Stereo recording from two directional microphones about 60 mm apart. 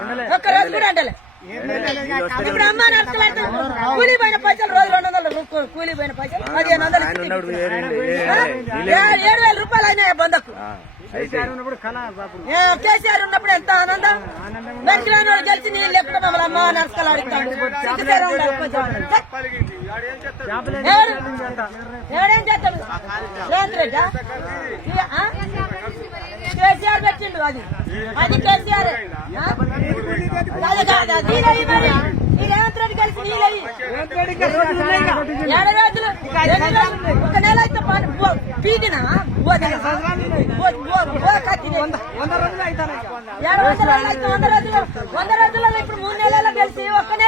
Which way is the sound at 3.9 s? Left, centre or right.
Right.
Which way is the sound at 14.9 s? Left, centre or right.
Right.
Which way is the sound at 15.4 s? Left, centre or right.
Right.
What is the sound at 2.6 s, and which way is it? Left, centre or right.
Speech, right.